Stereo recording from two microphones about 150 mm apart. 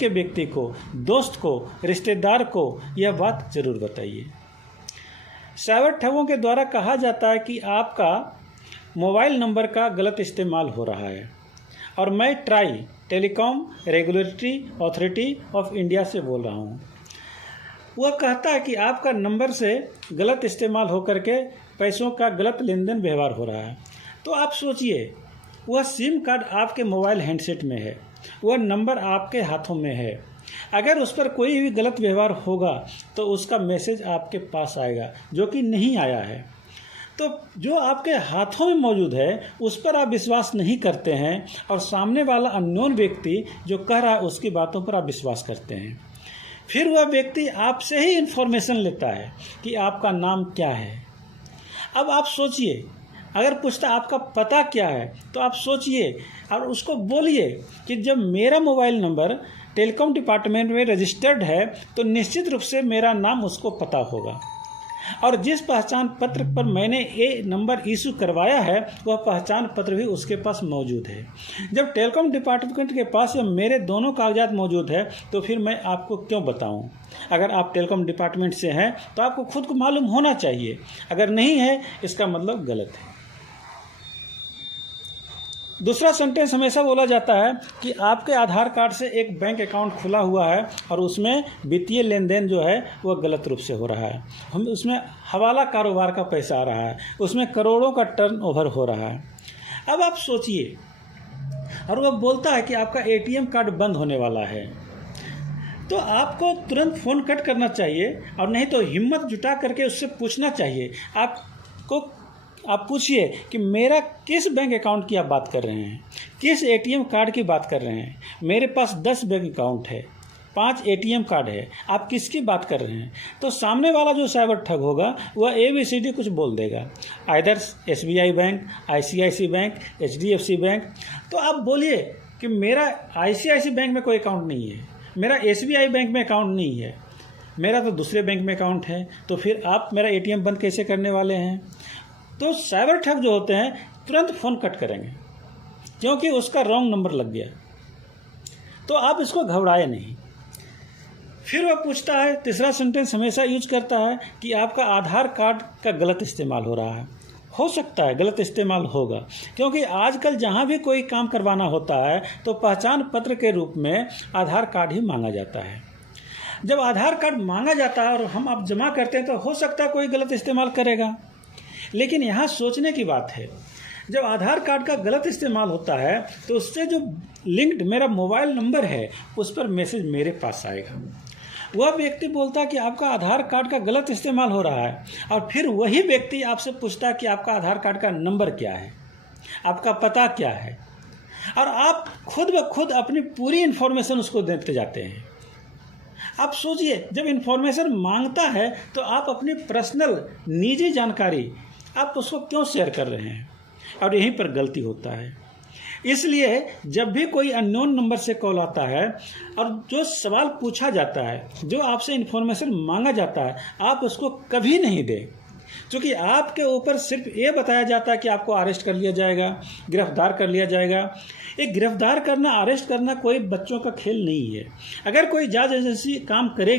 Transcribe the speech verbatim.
के व्यक्ति को, दोस्त को, रिश्तेदार को यह बात ज़रूर बताइए। साइबर ठगों के द्वारा कहा जाता है कि आपका मोबाइल नंबर का गलत इस्तेमाल हो रहा है और मैं try telecom regulatory authority of India से बोल रहा हूँ। वह कहता है कि आपका नंबर से गलत इस्तेमाल होकर के पैसों का गलत लेन देन व्यवहार हो रहा है। तो आप सोचिए, वह सिम कार्ड आपके मोबाइल हैंडसेट में है, वह नंबर आपके हाथों में है, अगर उस पर कोई भी गलत व्यवहार होगा तो उसका मैसेज आपके पास आएगा, जो कि नहीं आया है। तो जो आपके हाथों में मौजूद है उस पर आप विश्वास नहीं करते हैं और सामने वाला अननोन व्यक्ति जो कह रहा है उसकी बातों पर आप विश्वास करते हैं। फिर वह व्यक्ति आपसे ही इन्फॉर्मेशन लेता है कि आपका नाम क्या है। अब आप सोचिए, अगर पूछता आपका पता क्या है तो आप सोचिए और उसको बोलिए कि जब मेरा मोबाइल नंबर टेलीकॉम डिपार्टमेंट में रजिस्टर्ड है तो निश्चित रूप से मेरा नाम उसको पता होगा और जिस पहचान पत्र पर मैंने ये नंबर इशू करवाया है वह पहचान पत्र भी उसके पास मौजूद है। जब टेलीकॉम डिपार्टमेंट के पास मेरे दोनों कागजात मौजूद है तो फिर मैं आपको क्यों बताऊं? अगर आप टेलीकॉम डिपार्टमेंट से हैं तो आपको खुद को मालूम होना चाहिए, अगर नहीं है इसका मतलब गलत है। दूसरा सेंटेंस हमेशा बोला जाता है कि आपके आधार कार्ड से एक बैंक अकाउंट खुला हुआ है और उसमें वित्तीय लेन देन जो है वह गलत रूप से हो रहा है, हम उसमें हवाला कारोबार का पैसा आ रहा है, उसमें करोड़ों का टर्नओवर हो रहा है। अब आप सोचिए, और वह बोलता है कि आपका एटीएम कार्ड बंद होने वाला है, तो आपको तुरंत फ़ोन कट करना चाहिए और नहीं तो हिम्मत जुटा करके उससे पूछना चाहिए। आपको आप पूछिए कि मेरा किस बैंक अकाउंट की आप बात कर रहे हैं, किस एटीएम कार्ड की बात कर रहे हैं? मेरे पास दस बैंक अकाउंट है, पांच एटीएम कार्ड है, आप किसकी बात कर रहे हैं? तो सामने वाला जो साइबर ठग होगा वह ए बी सी डी कुछ बोल देगा, either S B I bank, I C I C bank, H D F C bank. तो आप बोलिए कि मेरा आई सी आई सी बैंक में कोई अकाउंट नहीं है, मेरा एस बी आई बैंक में अकाउंट नहीं है, मेरा तो दूसरे बैंक में अकाउंट है, तो फिर आप मेरा ए टी एम बंद कैसे करने वाले हैं? तो साइबर ठग जो होते हैं तुरंत फ़ोन कट करेंगे क्योंकि उसका रॉन्ग नंबर लग गया। तो आप इसको घबराए नहीं। फिर वह पूछता है, तीसरा सेंटेंस हमेशा यूज करता है कि आपका आधार कार्ड का गलत इस्तेमाल हो रहा है। हो सकता है गलत इस्तेमाल होगा, क्योंकि आजकल जहाँ भी कोई काम करवाना होता है तो पहचान पत्र के रूप में आधार कार्ड ही मांगा जाता है। जब आधार कार्ड मांगा जाता है और हम आप जमा करते हैं तो हो सकता है कोई गलत इस्तेमाल करेगा। लेकिन यहाँ सोचने की बात है, जब आधार कार्ड का गलत इस्तेमाल होता है तो उससे जो लिंक्ड मेरा मोबाइल नंबर है उस पर मैसेज मेरे पास आएगा। वह व्यक्ति बोलता है कि आपका आधार कार्ड का गलत इस्तेमाल हो रहा है और फिर वही व्यक्ति आपसे पूछता है कि आपका आधार कार्ड का नंबर क्या है, आपका पता क्या है, और आप खुद ब खुद अपनी पूरी इन्फॉर्मेशन उसको देते जाते हैं। आप सोचिए, जब इन्फॉर्मेशन मांगता है तो आप अपनी पर्सनल निजी जानकारी आप उसको क्यों शेयर कर रहे हैं? और यहीं पर गलती होता है। इसलिए जब भी कोई अननोन नंबर से कॉल आता है और जो सवाल पूछा जाता है, जो आपसे इन्फॉर्मेशन मांगा जाता है, आप उसको कभी नहीं दें, क्योंकि आपके ऊपर सिर्फ ये बताया जाता है कि आपको अरेस्ट कर लिया जाएगा, गिरफ्तार कर लिया जाएगा। एक गिरफ्तार करना, अरेस्ट करना कोई बच्चों का खेल नहीं है। अगर कोई जांच एजेंसी काम करेगी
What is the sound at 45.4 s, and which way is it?
A man's voice, 50° left (ahead or behind).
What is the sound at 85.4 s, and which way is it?
Speech, 45° left (ahead or behind).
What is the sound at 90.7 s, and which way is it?
A woman's voice, 40° left (ahead or behind).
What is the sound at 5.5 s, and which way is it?
Speech, 50° left (ahead or behind).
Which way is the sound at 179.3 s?
35° left (ahead or behind).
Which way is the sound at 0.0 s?
45° left (ahead or behind).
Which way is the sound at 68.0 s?
50° left (ahead or behind).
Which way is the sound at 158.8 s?
50° left (ahead or behind).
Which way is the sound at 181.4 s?
50° left (ahead or behind).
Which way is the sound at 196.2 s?
50° left (ahead or behind).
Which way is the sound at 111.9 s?
40° left (ahead or behind).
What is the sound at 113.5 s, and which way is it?
Speech, 40° left (ahead or behind).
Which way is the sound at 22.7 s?
50° left (ahead or behind).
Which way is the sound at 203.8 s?
50° left (ahead or behind).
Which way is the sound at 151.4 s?
60° left (ahead or behind).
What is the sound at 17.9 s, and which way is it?
Speech, 60° left (ahead or behind).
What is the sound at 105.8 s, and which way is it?
Speech, 55° left (ahead or behind).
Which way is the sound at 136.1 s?
50° left (ahead or behind).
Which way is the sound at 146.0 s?
45° left (ahead or behind).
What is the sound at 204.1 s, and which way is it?
A man's voice, 55° left (ahead or behind).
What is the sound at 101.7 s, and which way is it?
A man's voice, 55° left (ahead or behind).